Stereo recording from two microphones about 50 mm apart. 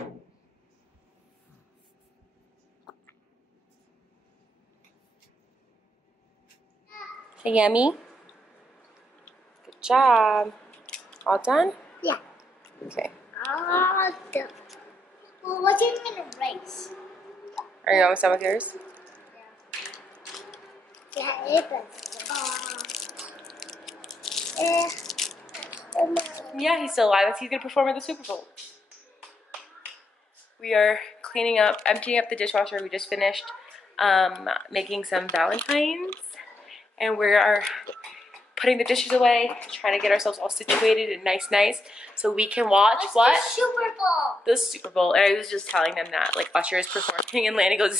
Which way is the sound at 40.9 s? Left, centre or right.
Centre.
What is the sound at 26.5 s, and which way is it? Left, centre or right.
A woman's voice, centre.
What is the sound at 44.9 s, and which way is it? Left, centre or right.
Speech, centre.